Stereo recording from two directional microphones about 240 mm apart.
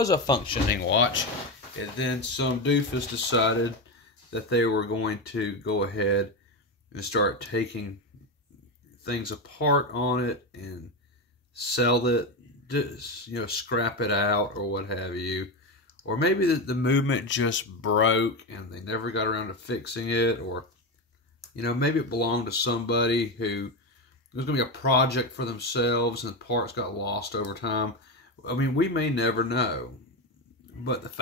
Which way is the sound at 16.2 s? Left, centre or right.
Left.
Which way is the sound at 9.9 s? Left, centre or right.
Left.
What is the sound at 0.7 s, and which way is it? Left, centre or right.
Speech, left.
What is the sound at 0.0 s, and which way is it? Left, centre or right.
Speech, centre.